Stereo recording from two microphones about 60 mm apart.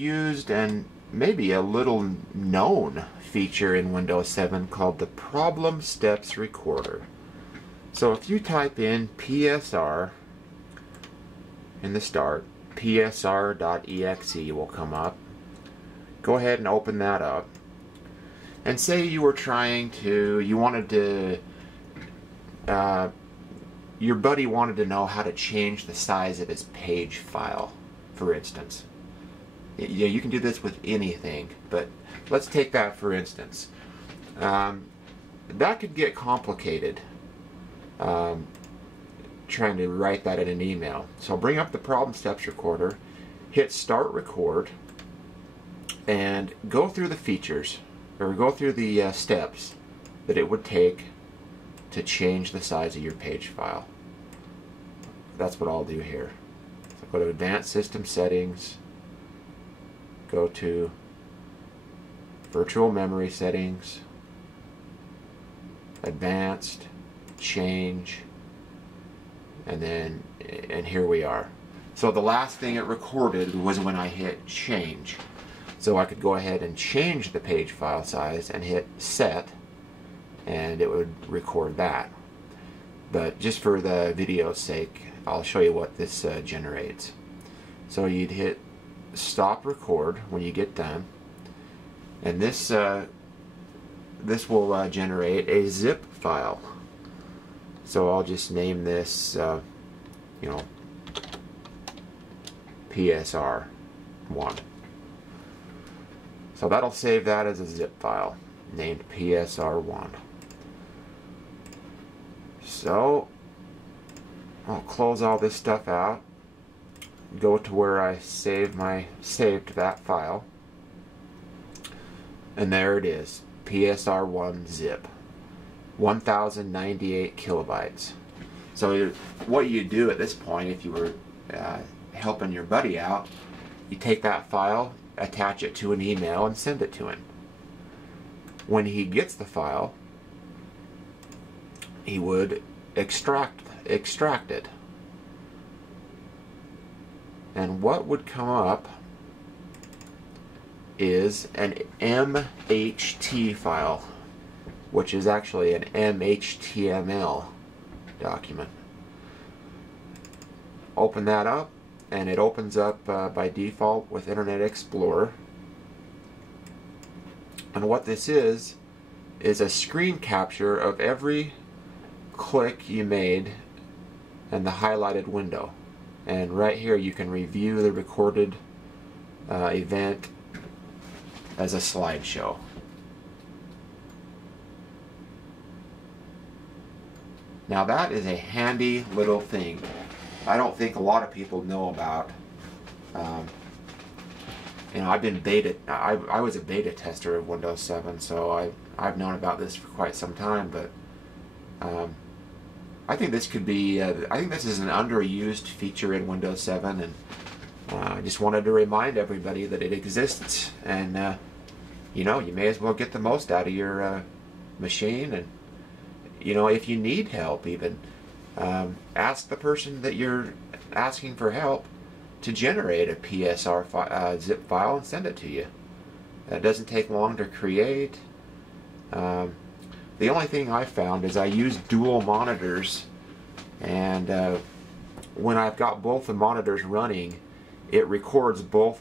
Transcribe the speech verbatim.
used and maybe a little known feature in Windows seven called the Problem Steps Recorder. So if you type in P S R in the start, P S R dot E X E will come up. Go ahead and open that up. And say you were trying to, you wanted to, uh, your buddy wanted to know how to change the size of his page file, for instance. Yeah, you can do this with anything, but let's take that for instance. Um, that could get complicated, um, trying to write that in an email. So bring up the Problem Steps Recorder, hit Start Record, and go through the features, or go through the uh, steps that it would take to change the size of your page file. That's what I'll do here. So go to Advanced System Settings, go to Virtual Memory Settings, Advanced, Change, and then, and here we are. So the last thing it recorded was when I hit Change. So I could go ahead and change the page file size and hit Set, and it would record that. But just for the video's sake, I'll show you what this uh, generates. So you'd hit Stop Record when you get done, and this uh, this will uh, generate a zip file. So I'll just name this, uh, you know, P S R one. So that'll save that as a zip file named P S R one. So I'll close all this stuff out, go to where I save my saved that file, and there it is, P S R one zip, one thousand ninety-eight kilobytes. So what you do at this point, if you were uh, helping your buddy out, you take that file, attach it to an email, and send it to him. When he gets the file, he would extract extract it. And what would come up is an M H T file, which is actually an M H T M L document. Open that up, and it opens up uh, by default with Internet Explorer. And what this is, is a screen capture of every click you made and the highlighted window. And right here you can review the recorded uh, event as a slideshow. Now that is a handy little thing. I don't think a lot of people know about. Um, you know, I've been beta. I, I was a beta tester of Windows seven, so I I've known about this for quite some time. But um, I think this could be. Uh, I think this is an underused feature in Windows seven, and uh, I just wanted to remind everybody that it exists. And uh, you know, you may as well get the most out of your uh, machine. And you know, if you need help, even. Um, ask the person that you're asking for help to generate a P S R fi uh, zip file and send it to you. It doesn't take long to create. Um, the only thing I found is I use dual monitors, and uh, when I've got both the monitors running, it records both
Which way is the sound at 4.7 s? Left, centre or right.
Centre.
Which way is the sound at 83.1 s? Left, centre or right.
Right.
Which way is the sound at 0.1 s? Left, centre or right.
Right.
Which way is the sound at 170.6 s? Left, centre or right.
Right.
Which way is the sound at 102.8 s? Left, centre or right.
Right.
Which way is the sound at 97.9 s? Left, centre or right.
Right.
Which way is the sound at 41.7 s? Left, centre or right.
Right.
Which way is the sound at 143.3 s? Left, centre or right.
Right.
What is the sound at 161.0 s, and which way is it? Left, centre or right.
Speech, right.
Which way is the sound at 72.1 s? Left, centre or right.
Centre.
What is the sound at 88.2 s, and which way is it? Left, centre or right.
Speech, centre.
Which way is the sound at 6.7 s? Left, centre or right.
Right.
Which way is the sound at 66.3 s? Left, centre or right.
Centre.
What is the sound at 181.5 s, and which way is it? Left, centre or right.
Speech, centre.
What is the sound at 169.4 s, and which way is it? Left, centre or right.
Speech, right.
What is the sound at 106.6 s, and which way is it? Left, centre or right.
Speech, right.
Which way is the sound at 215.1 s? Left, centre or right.
Centre.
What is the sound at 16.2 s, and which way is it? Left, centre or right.
A man's voice, right.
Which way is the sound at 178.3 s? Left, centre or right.
Right.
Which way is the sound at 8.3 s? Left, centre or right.
Right.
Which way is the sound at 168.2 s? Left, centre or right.
Right.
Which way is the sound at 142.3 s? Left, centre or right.
Right.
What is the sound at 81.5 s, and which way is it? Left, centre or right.
Speech, right.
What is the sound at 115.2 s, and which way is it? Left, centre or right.
Speech, right.